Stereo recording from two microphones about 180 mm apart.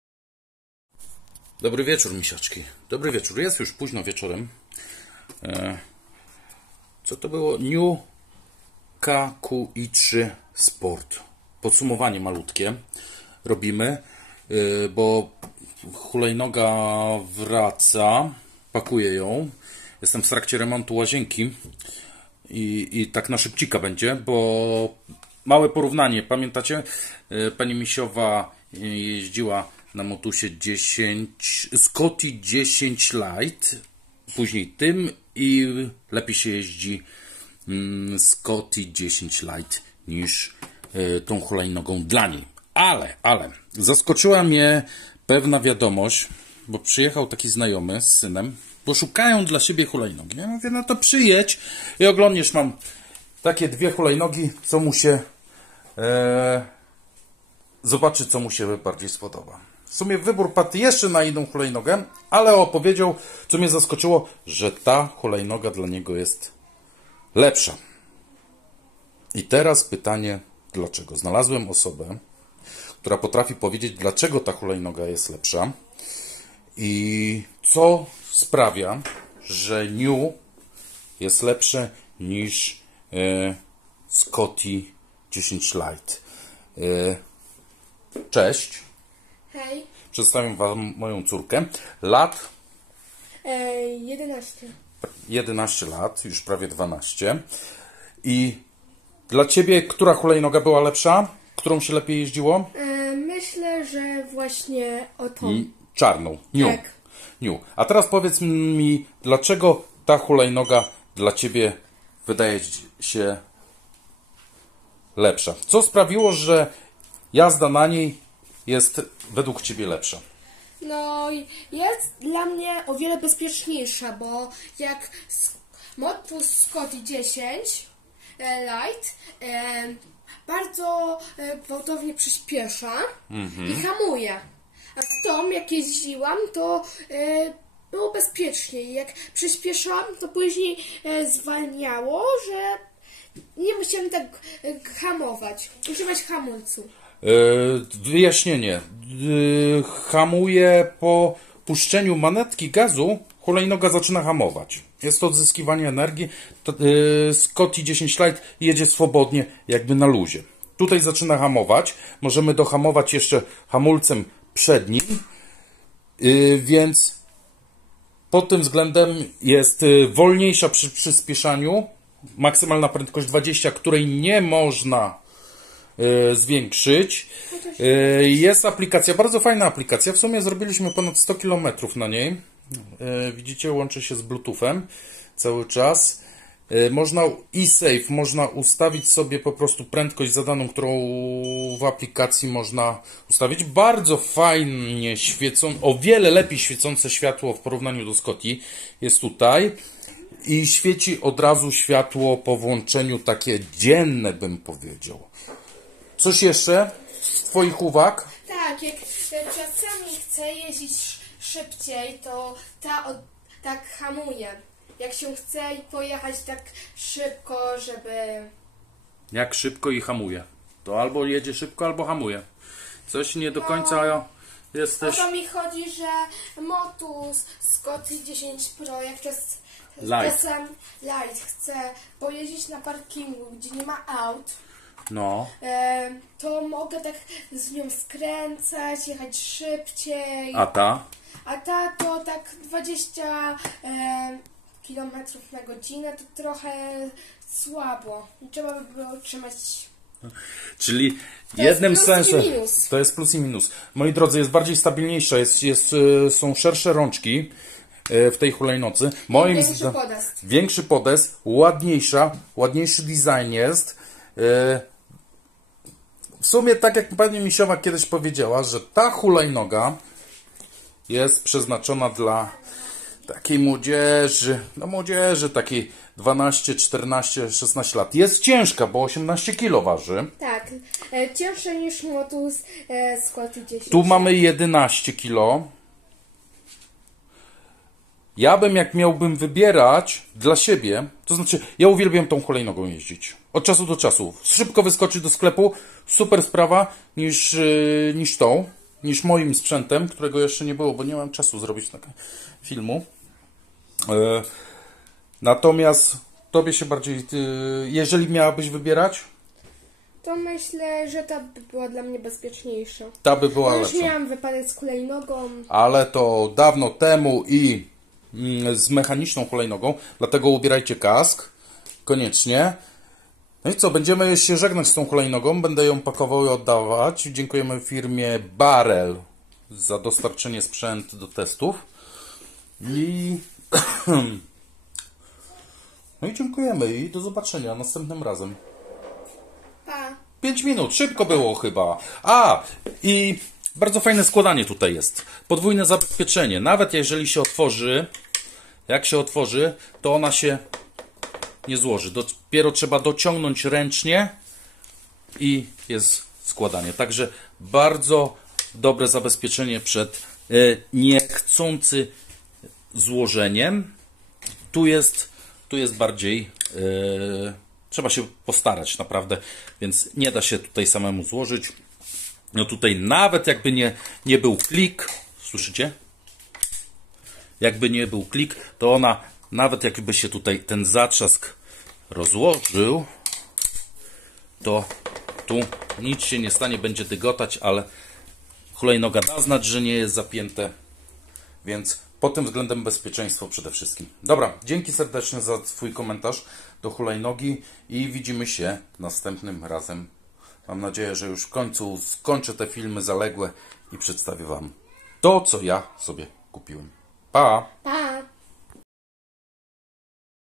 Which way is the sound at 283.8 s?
10° left (ahead or behind).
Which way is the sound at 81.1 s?
5° left (ahead or behind).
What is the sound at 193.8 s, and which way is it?
A man's voice, centre (ahead or behind).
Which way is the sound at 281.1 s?
50° right (ahead or behind).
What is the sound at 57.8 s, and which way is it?
Speech, 15° left (ahead or behind).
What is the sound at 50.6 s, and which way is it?
Speech, 15° left (ahead or behind).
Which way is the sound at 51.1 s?
35° left (ahead or behind).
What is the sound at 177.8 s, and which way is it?
Speech, 5° left (ahead or behind).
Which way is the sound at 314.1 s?
35° right (ahead or behind).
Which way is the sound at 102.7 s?
45° right (ahead or behind).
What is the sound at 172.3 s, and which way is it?
Speech, 5° left (ahead or behind).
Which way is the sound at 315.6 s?
10° left (ahead or behind).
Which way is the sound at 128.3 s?
75° left (ahead or behind).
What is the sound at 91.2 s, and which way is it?
Speech, 10° left (ahead or behind).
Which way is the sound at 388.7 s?
5° left (ahead or behind).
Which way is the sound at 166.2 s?
20° left (ahead or behind).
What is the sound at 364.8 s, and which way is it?
Speech, 5° left (ahead or behind).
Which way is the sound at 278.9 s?
10° right (ahead or behind).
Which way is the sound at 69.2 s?
15° left (ahead or behind).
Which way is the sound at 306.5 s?
Centre (ahead or behind).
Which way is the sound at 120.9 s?
30° left (ahead or behind).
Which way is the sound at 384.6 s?
10° left (ahead or behind).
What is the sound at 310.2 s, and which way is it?
Speech, 40° right (ahead or behind).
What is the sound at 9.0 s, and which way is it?
Speech, 15° left (ahead or behind).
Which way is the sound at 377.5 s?
5° left (ahead or behind).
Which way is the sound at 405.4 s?
Centre (ahead or behind).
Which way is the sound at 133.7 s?
55° left (ahead or behind).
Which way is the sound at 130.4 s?
90° left.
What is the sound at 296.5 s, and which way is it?
Speech, 5° left (ahead or behind).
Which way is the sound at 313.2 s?
10° left (ahead or behind).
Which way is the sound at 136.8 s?
60° left (ahead or behind).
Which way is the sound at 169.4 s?
15° left (ahead or behind).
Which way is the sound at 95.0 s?
15° left (ahead or behind).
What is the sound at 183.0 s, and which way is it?
Speech, 15° left (ahead or behind).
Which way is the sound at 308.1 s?
15° left (ahead or behind).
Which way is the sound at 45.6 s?
30° left (ahead or behind).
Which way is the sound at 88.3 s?
Centre (ahead or behind).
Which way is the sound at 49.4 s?
35° left (ahead or behind).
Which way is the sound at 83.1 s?
5° left (ahead or behind).